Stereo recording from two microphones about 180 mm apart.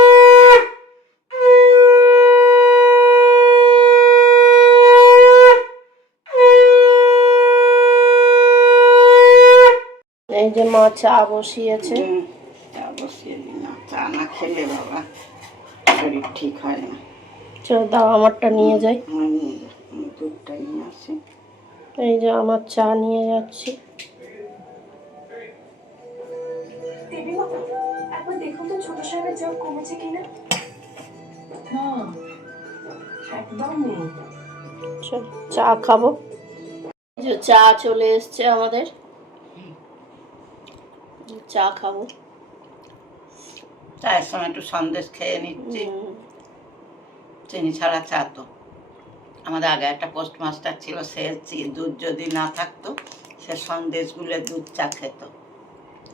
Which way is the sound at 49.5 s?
5° left (ahead or behind).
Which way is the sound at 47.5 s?
5° left (ahead or behind).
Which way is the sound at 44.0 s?
10° left (ahead or behind).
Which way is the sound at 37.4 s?
35° right (ahead or behind).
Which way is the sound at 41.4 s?
35° right (ahead or behind).